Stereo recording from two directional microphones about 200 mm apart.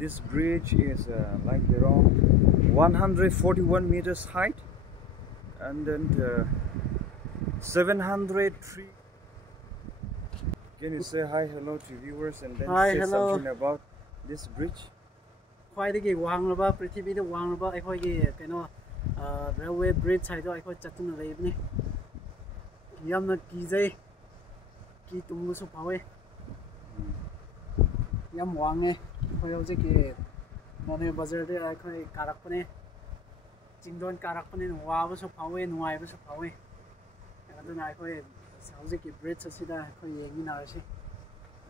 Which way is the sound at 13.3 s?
15° right (ahead or behind).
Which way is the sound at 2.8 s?
10° right (ahead or behind).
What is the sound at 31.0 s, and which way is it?
Speech, 20° left (ahead or behind).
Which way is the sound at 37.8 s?
10° left (ahead or behind).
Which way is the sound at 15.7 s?
Centre (ahead or behind).